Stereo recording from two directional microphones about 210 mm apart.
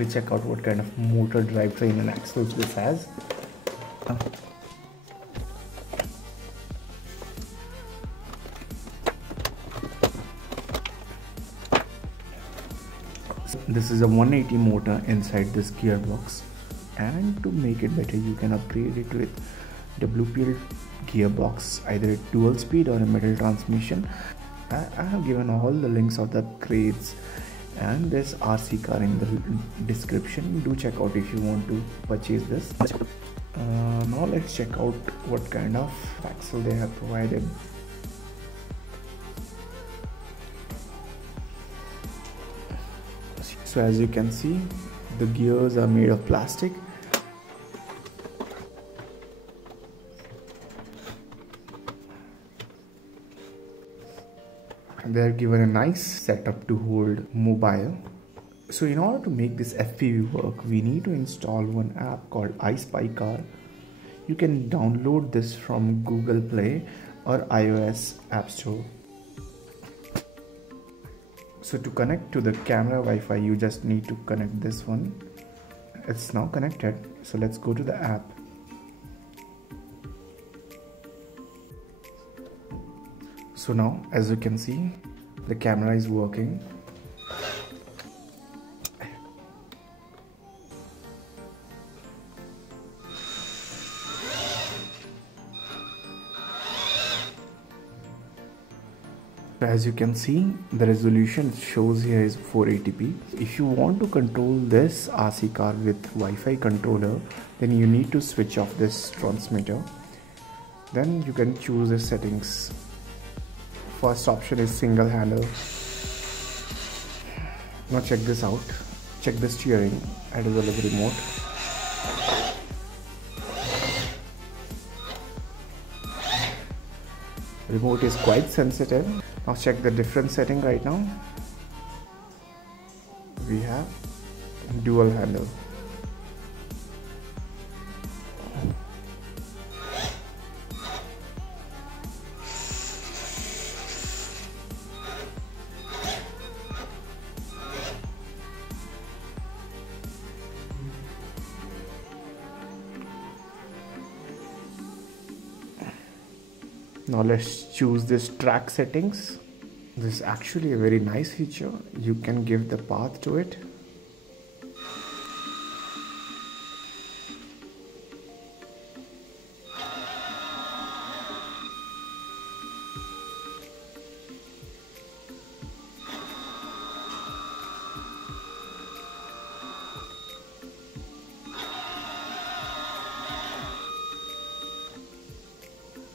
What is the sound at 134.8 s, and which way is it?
Speech, 45° right (ahead or behind).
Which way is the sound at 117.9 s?
45° right (ahead or behind).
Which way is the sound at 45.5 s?
40° right (ahead or behind).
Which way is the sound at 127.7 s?
40° right (ahead or behind).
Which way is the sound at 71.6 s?
45° right (ahead or behind).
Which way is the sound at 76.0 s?
40° right (ahead or behind).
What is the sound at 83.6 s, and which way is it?
Speech, 45° right (ahead or behind).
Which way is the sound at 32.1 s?
40° right (ahead or behind).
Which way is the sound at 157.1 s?
45° right (ahead or behind).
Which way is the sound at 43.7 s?
40° right (ahead or behind).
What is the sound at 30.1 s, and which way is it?
Speech, 40° right (ahead or behind).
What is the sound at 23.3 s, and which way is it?
Speech, 45° right (ahead or behind).